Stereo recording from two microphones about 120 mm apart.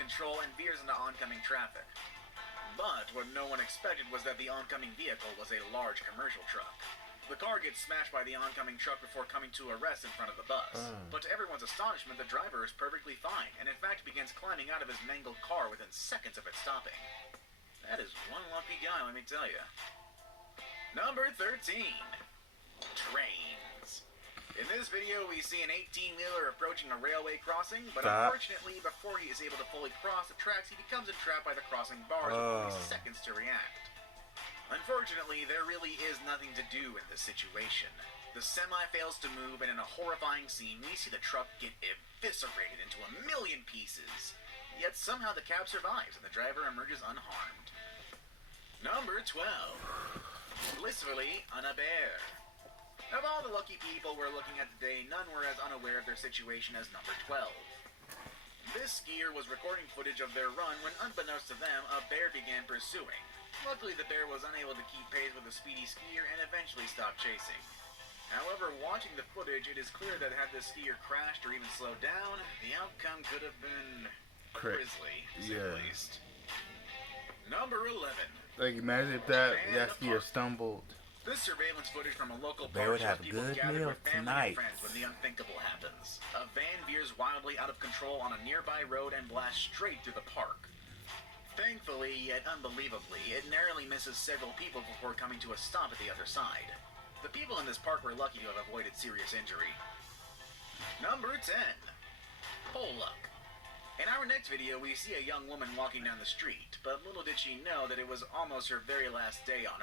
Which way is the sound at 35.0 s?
50° left (ahead or behind).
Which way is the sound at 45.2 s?
50° left (ahead or behind).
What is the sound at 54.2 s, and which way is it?
Speech, 45° left (ahead or behind).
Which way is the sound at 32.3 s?
15° right (ahead or behind).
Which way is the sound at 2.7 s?
55° left (ahead or behind).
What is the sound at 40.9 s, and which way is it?
Speech, 50° left (ahead or behind).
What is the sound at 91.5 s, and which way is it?
Speech, 50° left (ahead or behind).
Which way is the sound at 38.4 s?
45° left (ahead or behind).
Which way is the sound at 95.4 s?
50° left (ahead or behind).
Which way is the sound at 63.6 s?
55° left (ahead or behind).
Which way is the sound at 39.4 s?
40° left (ahead or behind).